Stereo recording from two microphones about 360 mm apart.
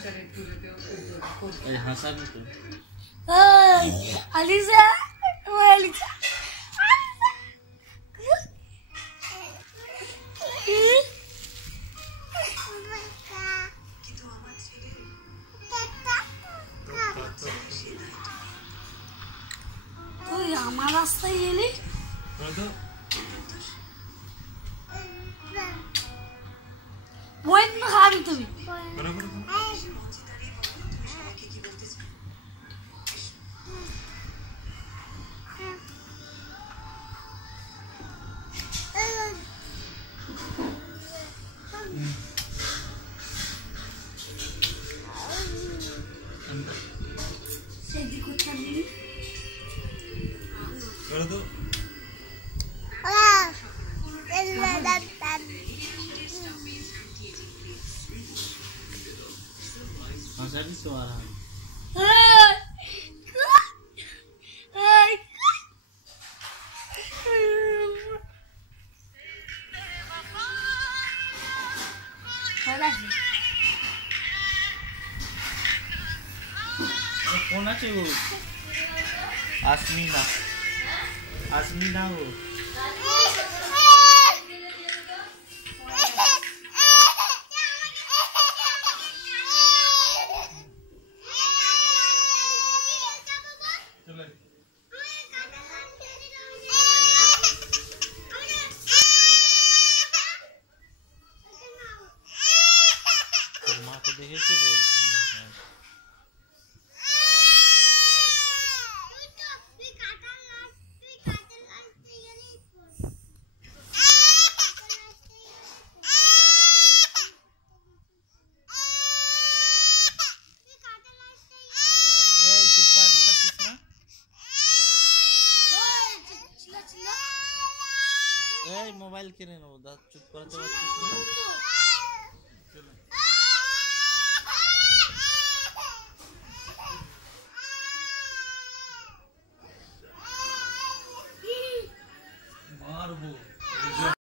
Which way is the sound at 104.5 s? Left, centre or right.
Left.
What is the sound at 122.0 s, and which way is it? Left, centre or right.
Crying, centre.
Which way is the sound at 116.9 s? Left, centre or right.
Centre.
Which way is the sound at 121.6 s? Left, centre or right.
Left.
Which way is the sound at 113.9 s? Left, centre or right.
Centre.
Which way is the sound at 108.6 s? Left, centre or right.
Centre.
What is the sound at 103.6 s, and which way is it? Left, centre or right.
Laughter, centre.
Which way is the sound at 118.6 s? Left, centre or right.
Centre.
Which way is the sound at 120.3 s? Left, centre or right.
Left.